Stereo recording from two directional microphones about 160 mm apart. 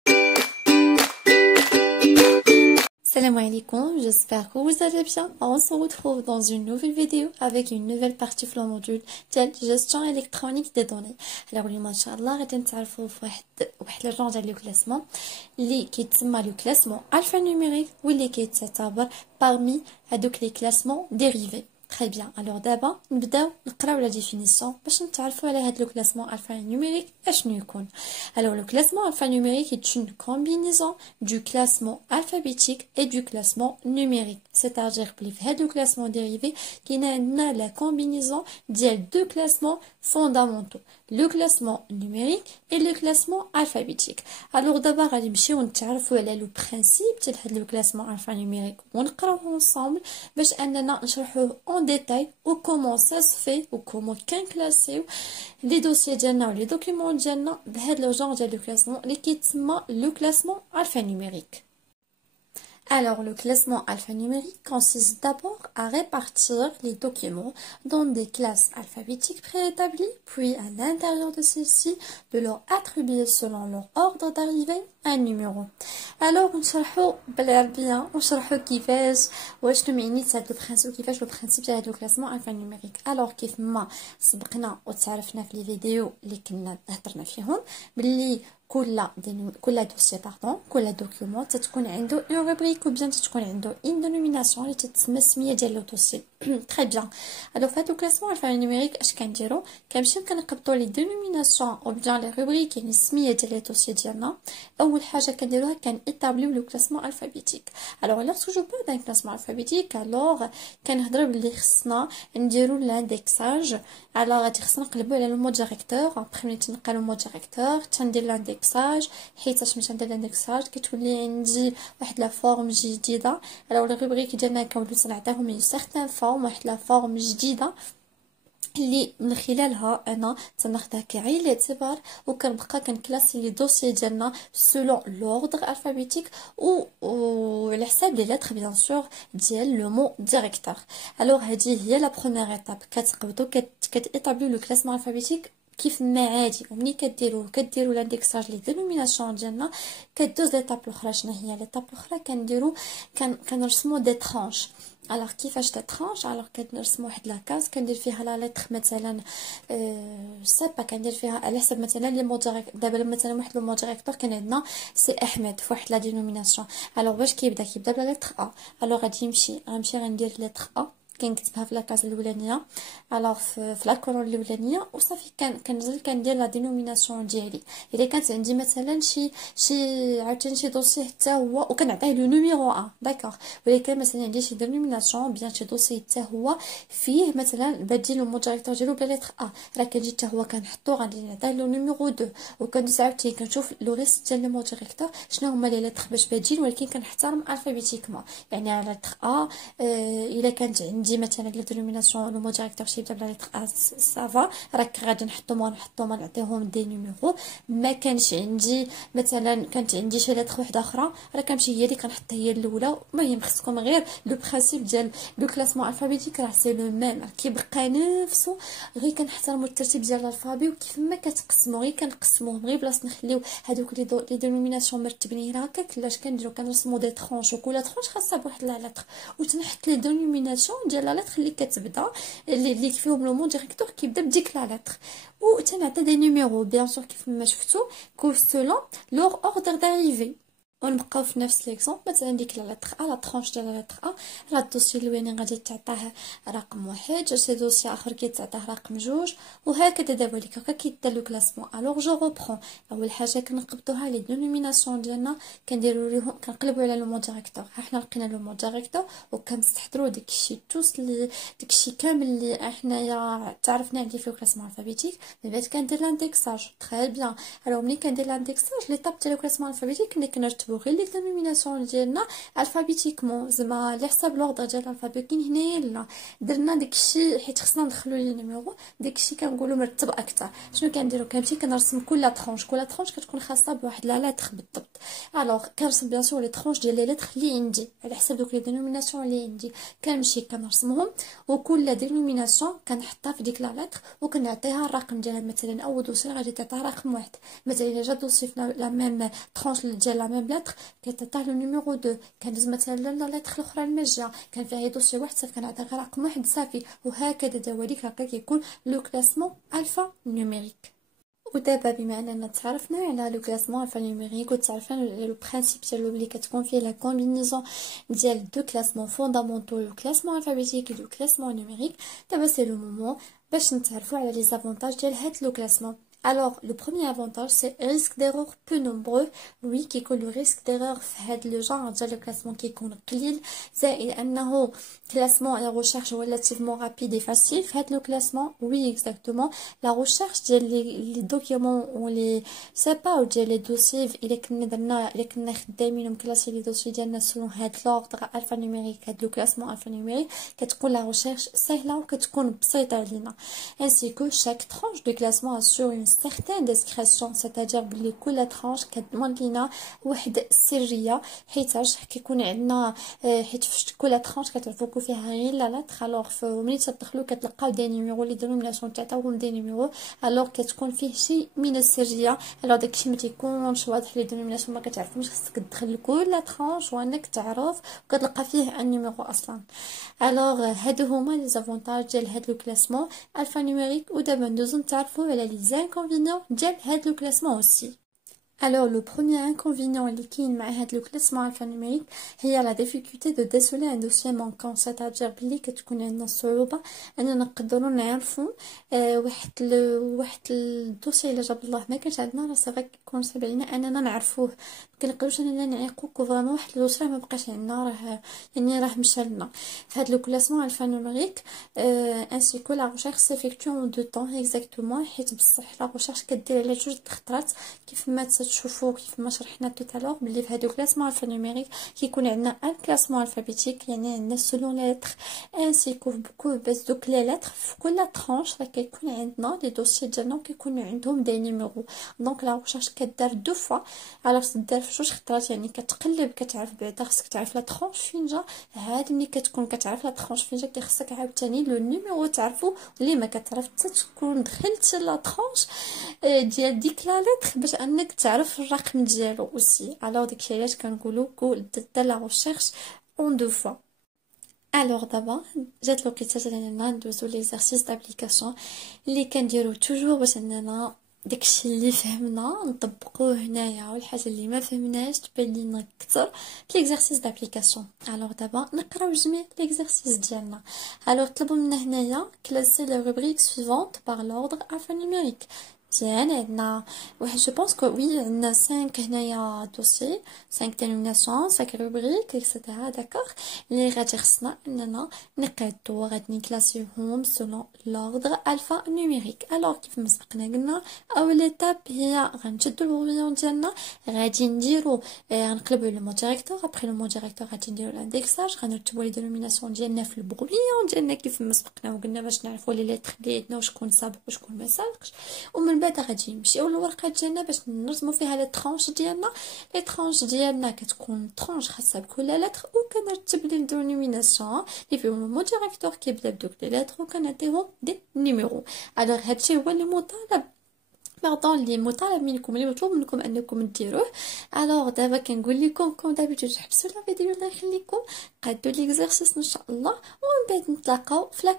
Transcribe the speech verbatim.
Salam alaikum, j'espère que vous allez bien. On se retrouve dans une nouvelle vidéo avec une nouvelle partie في الموديول ديال gestion électronique des données. Alors اليوم ان شاء الله غادي نتعرفوا في واحد واحد لو جون ديال لو كلاسمون اللي كيتسمى لو كلاسمون الفا نيميريك واللي كيتعتبر parmi هذوك لي كلاسمون ديريفي. Très bien. Alors d'abord نبداو نقراو لا ديفينيسيون باش نتعرفوا على هاد لو كلاسمون الفا نيميريك اشنو يكون. Alors le classement alphanumérique est une combinaison du classement alphabétique et du classement numérique. C'est-à-dire que في هاد le classement dérivé كاين عندنا la combinaison ديال deux classements fondamentaux, le classement numérique et le classement alphabétique. Alors d'abord غادي نمشيو نتعرفوا على لو برينسيپ ديال هاد لو classement alphanumérique ونقراوه ensemble باش اننا نشرحوه en détail ou comment ça se fait ou comment كان كلاسيو لي دوسيي ديالنا و لي دوكيومون ديالنا بهاد لو جون ديال لو كلاسمون اللي كيتسمى لو كلاسمون alphanumérique. Alors, le classement alphanumérique consiste d'abord à répartir les documents dans des classes alphabétiques préétablies, puis à l'intérieur de celles-ci, de leur attribuer selon leur ordre d'arrivée un numéro. Alors, نشرحوا بالعربية ونشرحوا كيفاش واش معنيت هذا البرانسيب كيفاش لو برانسيب ديال هذا الكلاسمون alphanumérique. Alors كيف ما سبقنا وتعرفنا في لي فيديو اللي كنا هضرنا فيهم باللي كل كل دوسي باردون كل دوكيومون تتكون عنده اون روبريك او بيان تتكون عنده ان دينوميناسيون اللي تتسمى السميه ديال لو دوسي. تري بيان. الو في هذا الكلاسمون alphanumérique اش كنديرو كنمشيو كنقبطوا لي دينوميناسيون او بيان لي روبريك يعني السميه ديال لي دوسي ديالنا. اول حاجه كنديروها كنيطابليو لو كلاسمون الفابيتيك. الوغ لوغسكو جو بار دان كلاسمون الفابيتيك الوغ كنهضروا بلي خصنا نديرو لاندكساج. الوغ غادي خصنا نقلبوا على لو مود ديريكتور ابري تنقلوا لو مود ديريكتور تندير لاندكساج حيت اش مشى ندير لاندكساج كتولي عندي واحد لا فورم جديده. الوغ لي روبريك ديالنا كنوليو تنعطيهم اون سيغتان فورم واحد لا فورم جديده اللي من خلالها انا تناخذها كعين الاعتبار وكنبقى كنكلاسي لي دوسيي ديالنا سولون لوردر الفابيتيك و على حساب لي لتر بيان سور ديال لو مو ديريكتور. الوغ هذه هي لا بروميير ايتاب كتقبطوا كتيطابليو لو كلاسمون الفابيتيك كيف ما عادي ومني كديروا كديروا لاندكساج لي دينوميناسيون ديالنا كدوز ليطاب الاخرى. شنو هي ليطاب الاخرى؟ كنديروا كنرسموا دي ترانش. alors كيفاش تترانش؟ alors كنرسموا واحد لاكاز كندير فيها لا لتر مثلا سابا كندير فيها على حسب مثلا لي مود دابا مثلا واحد لو مود ديريكتور كان عندنا سي احمد في واحد لا دينوميناسيون. alors باش كيبدا كيبدا بلا لتر ا. alors غادي نمشي غنمشي غندير لتر ا كنكتبها في لاكاز الاولانيه الوغ في لا كولون الاولانيه وصافي كان كنزل كندير لا دينوميناسيون ديالي. الا كانت عندي مثلا شي شي عاوتاني شي دوسي حتى هو وكنعطيه لو نيميرو ا داكوغ ولكن مثلا عندي شي دينوميناسيون بيان شي دوسي حتى هو فيه مثلا بديل لو مود ديريكتور ديالو بلا لتر ا راه كنجي حتى هو كنحطو غادي نعطيه لو نيميرو اثنين وكندوز عاوتاني كنشوف لو ريست ديال لو مود ديريكتور شنو هما لي لتر باش بديل ولكن كنحترم الفابيتيكمون يعني على لتر ا. الا كانت عندي مثلا لي دينوميناسيون لو مود ديريكتور شي بدا بلا لتر ا صافا راك غادي نحطهم ونحطهم نعطيهم دي نيميرو. ما كانش عندي مثلا كانت عندي شي لتر وحده اخرى راه كنمشي هي اللي كنحط هي الاولى. المهم خصكم غير لو برينسيپ ديال لو كلاسمون الفابيتيك راه سي لو ميم كيبقى نفسه غير كنحترموا الترتيب ديال الالفابي وكيف ما كتقسموا غير كنقسموهم غير بلاصه نخليو هذوك لي لي دينوميناسيون مرتبين هكاك. لاش كنديروا كنرسموا دي ترونش وكل ترونش خاصها بواحد لا لتر وتنحط لي دينوميناسيون ديال لا لتر اللي كتبدا اللي اللي فيهم لو مود ديريكتور كيبدا بديك لا لتر و تنعطي دي نيميرو بيان سور كيف ما شفتوا كو سولون لور اوردر داريفي. ونبقاو في نفس ليكزومبل مثلا ديك لا لتر ا لا ترونش ديال لا لتر ا راه الدوسي الاولاني غادي تعطاه رقم واحد جا شي دوسي اخر كيتعطاه رقم جوج وهكذا. دابا ليك هكا كيدار لو كلاسمون. الوغ جو ريبرون اول حاجه كنقبطوها لي دينوميناسيون ديالنا كنديروا ليهم كنقلبوا على لو مود ديريكتور. ها حنا لقينا لو مود ديريكتور وكنستحضروا داكشي توس اللي داكشي كامل اللي حنايا تعرفنا عليه في الكلاسمون الفابيتيك. دابا كندير لاندكساج. تري بيان. الوغ ملي كندير لاندكساج ليطاب ديال الكلاسمون الفابيتيك اللي كنرتبوا غير لي دينوميناسيون ديالنا الفابيتيكمون زعما على حساب لوردر ديال الالفابي. كاين هنايا لا درنا داكشي حيت خصنا ندخلوا لي نيميرو داكشي كنقولوا مرتب اكثر. شنو كنديروا؟ كنمشي كنرسم كل ترونش كل ترونش كتكون خاصه بواحد لا لتر بالضبط. الوغ كنرسم بيان سور لي ترونش ديال لي لتر لي عندي على حسب دوك لي دينوميناسيون لي عندي كنمشي كنرسمهم وكل دينوميناسيون كنحطها في ديك لا لتر وكنعطيها الرقم ديالها. مثلا اول دوسي غادي تعطيها رقم واحد، مثلا الا جا دوسي في لا ميم ترونش ديال لا ميم لتر كيتعطى لو نيميرو اثنين. كندوز مثلا لا لتر الاخرى المجا كان فيها دوسي واحد صافي كنعطيها غير رقم واحد صافي، وهكذا دواليك هكا كيكون لو كلاسمون الفا نيميريك. ودابا بما اننا تعرفنا على لو كلاسمون الفا نيميريك وتعرفنا على لو برينسيپ ديالو بلي كتكون فيه لا كومبينيزون ديال دو كلاسمون فوندامونتال لو كلاسمون الفابيتيك و لو كلاسمون نيميريك، دابا سي لو مومون باش نتعرفوا على لي زافونتاج ديال هاد لو كلاسمون. Alors, le premier avantage, c'est risque d'erreur peu nombreux. Oui, qui est le risque d'erreur fait le genre de le classement qui est قليل. زائد أنه classement la recherche relativement rapide et facile. Fait le classement, oui, exactement. La recherche des les documents ou les c'est pas ou les dossiers. Il est qu'on a il est qu'on a خدامين مكلاسي les dossiers ديالنا selon هاد l'ordre alphanumérique هاد le classement alphanumérique. كتكون la recherche سهلة وكتكون بسيطة علينا. Ainsi que chaque tranche de classement assure une certaine discrétion, c'est-à-dire بلي كل ترانش كتضمن لينا واحد السريه، حيتاش كيكون عندنا حيت في كل ترانش كتعرفوا فيها غير لا لتر. الوغ ملي تدخلوا كتلقاو دي نيميرو لي دينوميناسيون تاعهم دي نيميرو، الوغ كتكون فيه شيء من السريه. الوغ داكشي ما تيكونش واضح لي دينوميناسيون ما كتعرفوش، خصك تدخل كل ترانش وانك تعرف وكتلقى فيه ان نيميرو اصلا. الوغ هادو هما لي زافونتاج ديال هاد لو كلاسمون الفا نيميريك. ودابا ندوزو نتعرفوا على لي زانكونفينيون ديال هاد لو كلاسمون aussi. Alors le premier inconvénient اللي كاين مع هاد لو كلاسمون الفانوميريك هي لا ديفيكولتي دو ديسولي ان دوسيي مونكون، سيتادير بلي كتكون عندنا الصعوبه اننا نقدروا نعرفوا آه واحد لو واحد الدوسيي الا جاب الله ما كانش عندنا راه صافي كيكون صعيب علينا اننا نعرفوه. ما كنقدروش اننا نعيقوا فريمون واحد الدوسيي ما بقاش عندنا راه يعني راه مشى لنا. فهاد لو كلاسمون الفانوميريك انسي كو لا ريشيرش سيفيكتو اون دو طون اكزاكتومون، حيت بصح لا ريشيرش كدير على جوج خطرات كيف ما تشوفوا كيف ما شرحنا توتالور بلي في هادو كلاسمون الفانوميريك كيكون عندنا ان كلاسمون الفابيتيك يعني عندنا سولون لتر انسي كو بوكو بس دوك لي لتر في كل ترانش راه كيكون عندنا لي دوسيي ديالنا كيكونوا عندهم دي نيميرو. دونك لا ريشيرش كدار دو فوا على تدار في جوج خطرات، يعني كتقلب كتعرف بعدا خصك تعرف لا ترانش فين جا، عاد ملي كتكون كتعرف لا ترانش فين جا خصك عاوتاني لو نيميرو تعرفو، اللي ما كتعرف حتى تكون دخلت لا ترانش ديال ديك لا لتر باش انك تعرف الرقم ديالو اوسي. الوغ داكشي علاش كنقولوا كو دار لا ريشيرش اون دو فوا. الوغ دابا جات الوقيته اننا ندوزو ليزارسيس دابليكاسيون اللي كنديرو توجور باش اننا داكشي اللي فهمنا نطبقوه هنايا والحاجه اللي ما فهمناش تبان لينا اكثر في ليزارسيس دابليكاسيون. الوغ دابا نقراو جميع ليزارسيس ديالنا. الوغ طلبوا منا هنايا كلاسي لي روبريك سويفونت بار لوردر الفانوميريك. مزيان عندنا واحد جو بونس كو وي عندنا خمسة هنايا دوسي خمسة دينوميناسيون خمسة روبريك اكسيتيرا داكوغ اللي غادي خصنا اننا نقادو غادي نكلاسيوهم سولون لوردر الفا نيميريك. الوغ كيف ما سبقنا قلنا اول ايتاب هي غنشدو البروبيون ديالنا غادي نديرو غنقلبو لو مو ديريكتور ابري لو مو ديريكتور غادي نديرو الاندكساج غنرتبو لي دينوميناسيون ديالنا في البروبيون ديالنا كيف ما سبقنا وقلنا باش نعرفوا لي لتر اللي عندنا وشكون سابق وشكون ما سابقش. ومن بعد غادي نمشيو للورقه ديالنا باش نرسمو فيها لي طرونش ديالنا. لي طرونش ديالنا كتكون طرونش خاصه بكل لتر وكنرتب لي دينوميناسيون اللي فيهم المو ديريكتور كيبدا بدوك لي لتر وكنعطيهم دي نيميرو. الوغ هادشي هو اللي مطالب باردون اللي مطالب منكم اللي مطلوب منكم انكم ديروه. الوغ دابا كنقول لكم كوم دابيتود حبسوا لا فيديو الله يخليكم قادوا ليكزارسيس ان شاء الله ومن بعد نتلاقاو في لا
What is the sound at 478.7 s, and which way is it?
Speech, 35° right (ahead or behind).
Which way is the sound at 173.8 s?
30° right (ahead or behind).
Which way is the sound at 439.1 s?
30° right (ahead or behind).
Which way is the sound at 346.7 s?
25° right (ahead or behind).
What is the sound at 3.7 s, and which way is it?
A woman's voice, 40° right (ahead or behind).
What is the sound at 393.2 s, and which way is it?
Speech, 20° right (ahead or behind).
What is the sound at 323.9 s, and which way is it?
A woman's voice, 20° right (ahead or behind).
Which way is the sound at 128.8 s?
35° right (ahead or behind).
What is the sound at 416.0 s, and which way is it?
A woman's voice, 25° right (ahead or behind).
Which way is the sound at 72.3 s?
20° right (ahead or behind).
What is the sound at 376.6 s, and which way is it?
A woman's voice, 20° right (ahead or behind).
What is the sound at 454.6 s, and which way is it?
Speech, 45° right (ahead or behind).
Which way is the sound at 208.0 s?
35° right (ahead or behind).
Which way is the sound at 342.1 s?
25° right (ahead or behind).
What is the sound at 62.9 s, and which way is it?
Speech, 25° right (ahead or behind).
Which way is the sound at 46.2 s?
40° right (ahead or behind).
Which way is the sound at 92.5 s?
25° right (ahead or behind).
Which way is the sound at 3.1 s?
55° right (ahead or behind).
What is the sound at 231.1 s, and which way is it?
A woman's voice, 35° right (ahead or behind).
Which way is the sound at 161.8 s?
30° right (ahead or behind).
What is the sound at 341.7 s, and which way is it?
Speech, 10° right (ahead or behind).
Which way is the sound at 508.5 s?
40° right (ahead or behind).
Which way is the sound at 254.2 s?
30° right (ahead or behind).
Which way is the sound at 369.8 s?
30° right (ahead or behind).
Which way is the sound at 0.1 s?
5° right (ahead or behind).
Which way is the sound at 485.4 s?
40° right (ahead or behind).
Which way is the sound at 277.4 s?
25° right (ahead or behind).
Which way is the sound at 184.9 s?
30° right (ahead or behind).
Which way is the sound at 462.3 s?
45° right (ahead or behind).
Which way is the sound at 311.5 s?
20° right (ahead or behind).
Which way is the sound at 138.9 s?
30° right (ahead or behind).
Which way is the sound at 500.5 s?
60° right (ahead or behind).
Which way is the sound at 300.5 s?
30° right (ahead or behind).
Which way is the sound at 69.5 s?
25° right (ahead or behind).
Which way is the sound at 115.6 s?
30° right (ahead or behind).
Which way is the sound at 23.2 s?
40° right (ahead or behind).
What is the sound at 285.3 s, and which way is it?
A woman's voice, 25° right (ahead or behind).